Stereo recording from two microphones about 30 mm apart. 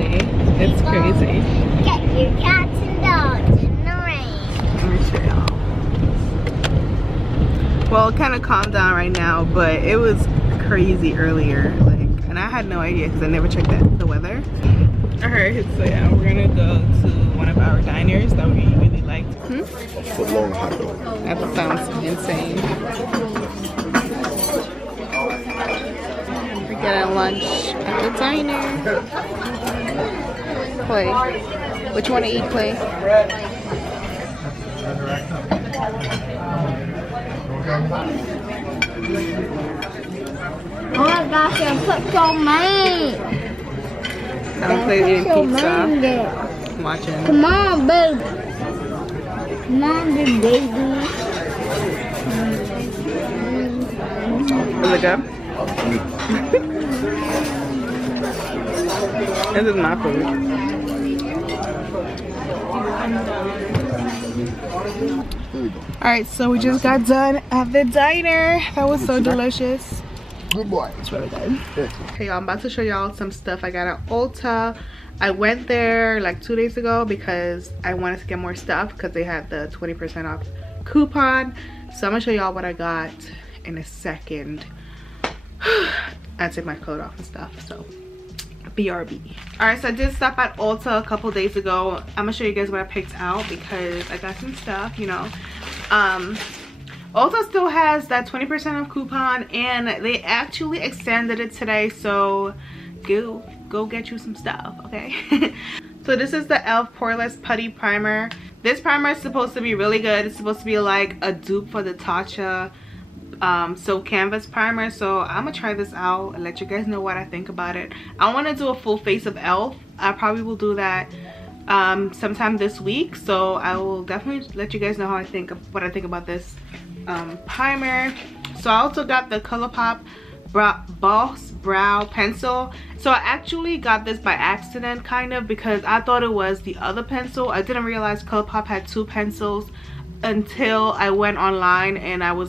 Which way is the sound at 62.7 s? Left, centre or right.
Centre.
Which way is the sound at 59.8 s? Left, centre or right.
Centre.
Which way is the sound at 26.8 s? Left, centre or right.
Centre.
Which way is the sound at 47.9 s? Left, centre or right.
Centre.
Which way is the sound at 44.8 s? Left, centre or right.
Centre.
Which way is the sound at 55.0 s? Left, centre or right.
Centre.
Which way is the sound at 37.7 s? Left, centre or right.
Centre.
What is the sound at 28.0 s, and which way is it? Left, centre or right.
Speech, centre.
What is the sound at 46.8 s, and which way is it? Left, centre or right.
Speech, centre.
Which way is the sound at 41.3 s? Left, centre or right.
Left.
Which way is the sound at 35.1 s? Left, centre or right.
Centre.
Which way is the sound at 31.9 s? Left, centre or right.
Left.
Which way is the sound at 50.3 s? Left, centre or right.
Centre.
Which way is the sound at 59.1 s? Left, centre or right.
Centre.